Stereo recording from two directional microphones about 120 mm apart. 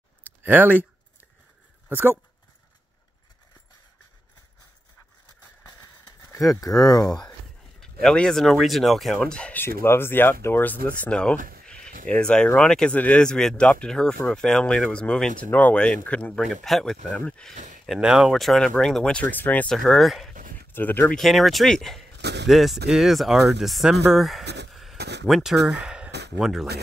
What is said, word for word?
Ellie, let's go. Good girl. Ellie is a Norwegian elk hound. She loves the outdoors and the snow. As ironic as it is, we adopted her from a family that was moving to Norway and couldn't bring a pet with them. And now we're trying to bring the winter experience to her through the Derby Canyon Retreat. This is our December winter wonderland.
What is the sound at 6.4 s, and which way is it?
Speech, 25° left (ahead or behind).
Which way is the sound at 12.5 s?
5° left (ahead or behind).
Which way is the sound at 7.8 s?
5° left (ahead or behind).